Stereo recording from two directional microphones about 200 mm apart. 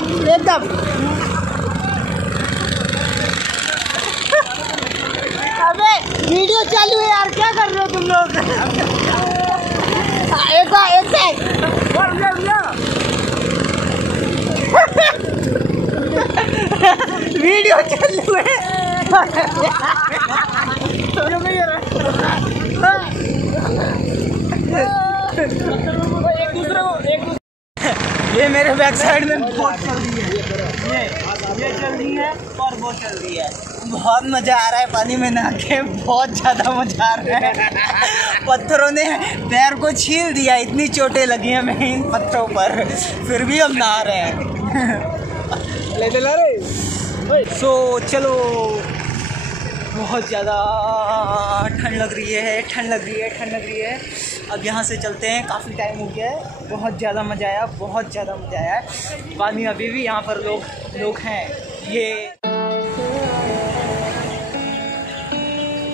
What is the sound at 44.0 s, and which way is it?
Speech, centre (ahead or behind).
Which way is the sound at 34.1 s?
5° right (ahead or behind).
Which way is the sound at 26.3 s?
25° left (ahead or behind).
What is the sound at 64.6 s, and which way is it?
Music, 50° right (ahead or behind).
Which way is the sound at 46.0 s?
25° left (ahead or behind).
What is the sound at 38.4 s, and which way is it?
A man's voice, 5° right (ahead or behind).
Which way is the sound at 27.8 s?
5° left (ahead or behind).